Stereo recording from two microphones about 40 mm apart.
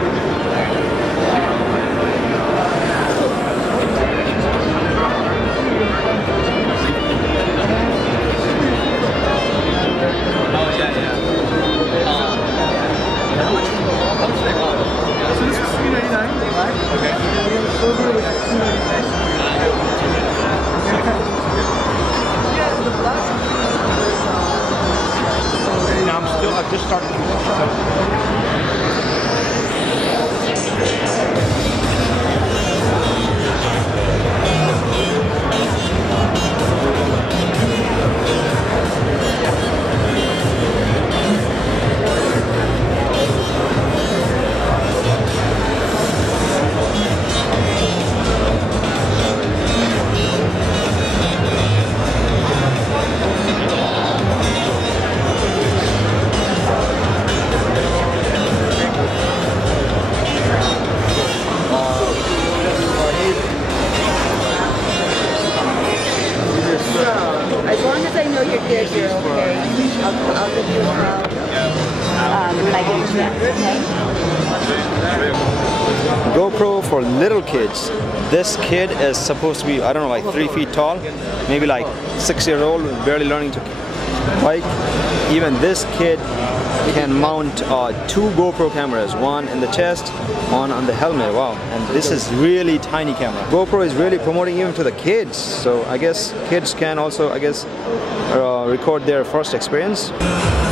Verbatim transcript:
Just started using it. As long as I know you're good, you're okay. I'll, I'll give you a call um, when I get a chance, okay? GoPro for little kids. This kid is supposed to be, I don't know, like three feet tall, maybe like six years old, barely learning to bike. Even this kid can mount uh, two GoPro cameras, one in the chest, one on the helmet. Wow, and this is really tiny camera. GoPro is really promoting even to the kids, so I guess kids can also, I guess, uh, record their first experience.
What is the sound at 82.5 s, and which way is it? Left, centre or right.
Speech, centre.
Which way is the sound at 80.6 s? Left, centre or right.
Centre.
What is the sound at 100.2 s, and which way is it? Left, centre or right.
Speech, centre.